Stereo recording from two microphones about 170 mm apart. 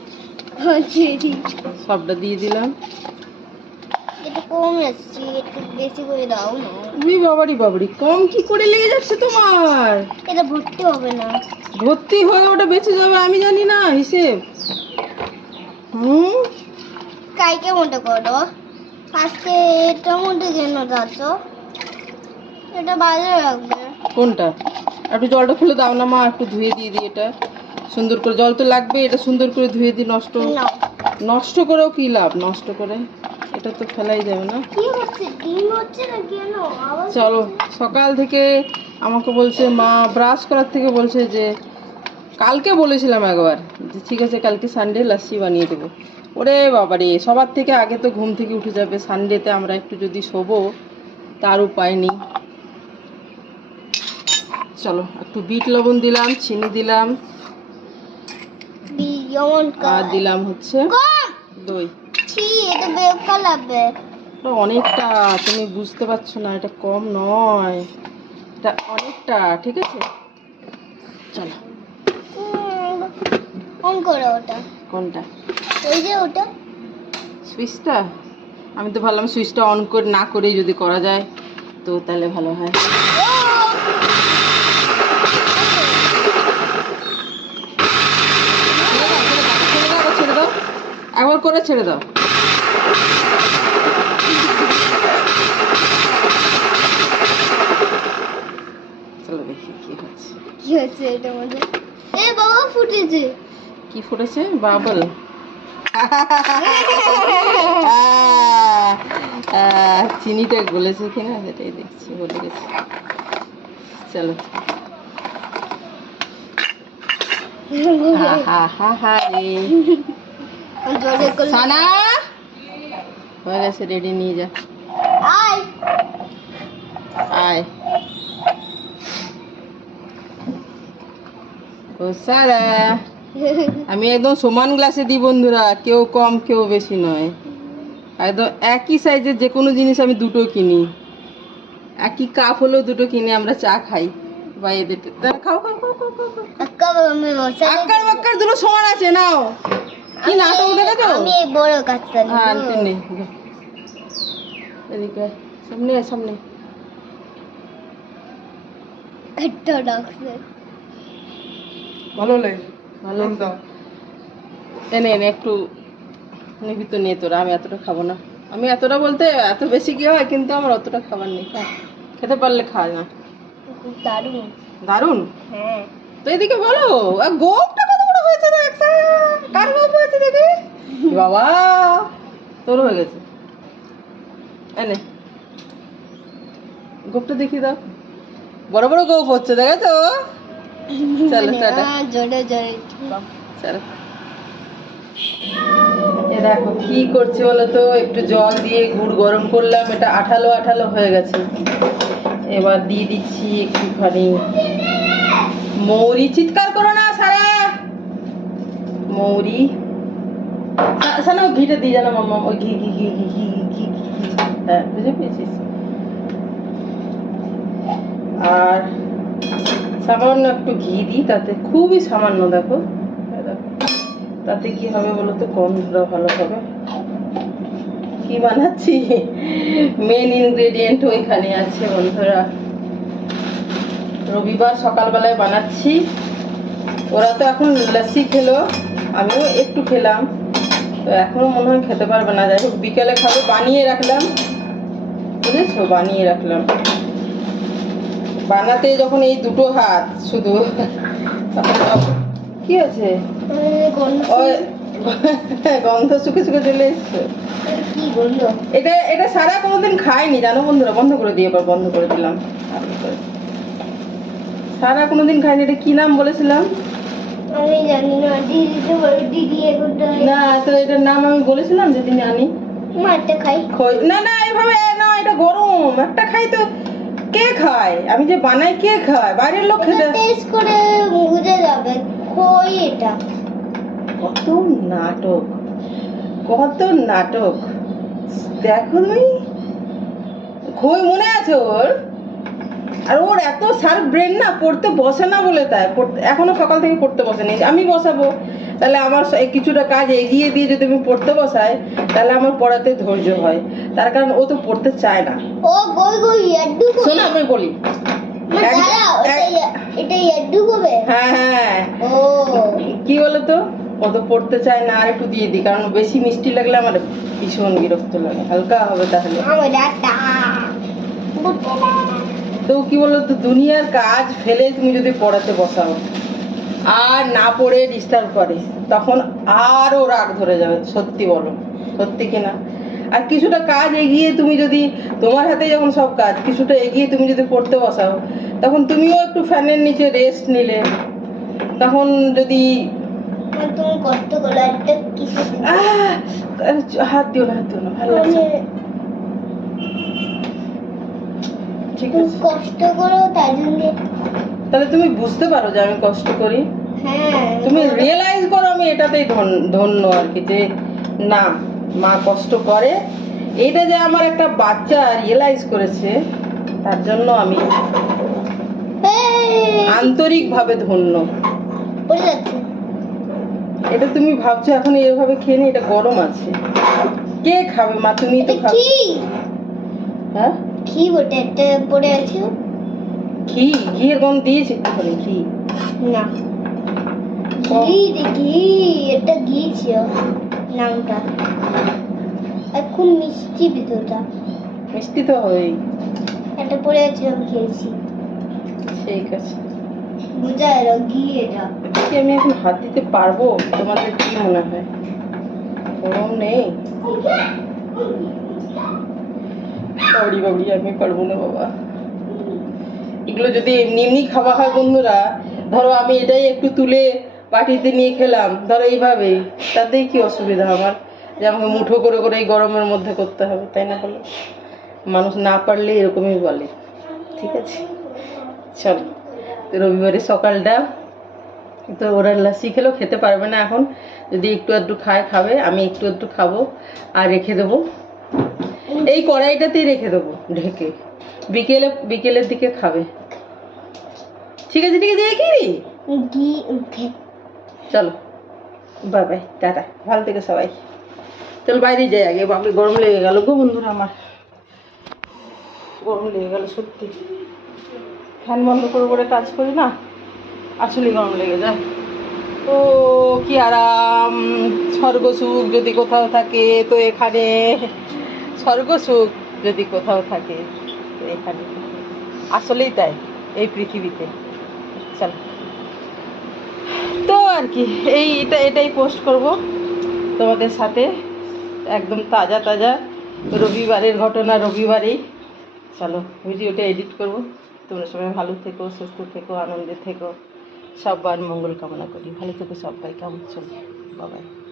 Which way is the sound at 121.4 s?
20° left (ahead or behind).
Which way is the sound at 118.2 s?
20° left (ahead or behind).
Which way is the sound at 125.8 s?
10° right (ahead or behind).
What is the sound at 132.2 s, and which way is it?
A woman's voice, 20° left (ahead or behind).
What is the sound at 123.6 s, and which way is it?
Speech, 30° right (ahead or behind).